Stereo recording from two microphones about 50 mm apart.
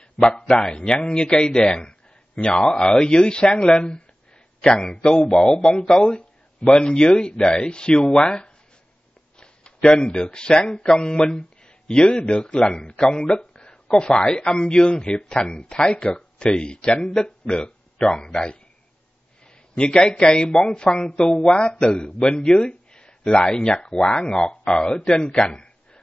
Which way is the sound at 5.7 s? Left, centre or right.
Left.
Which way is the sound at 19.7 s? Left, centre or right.
Centre.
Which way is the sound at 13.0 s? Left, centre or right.
Centre.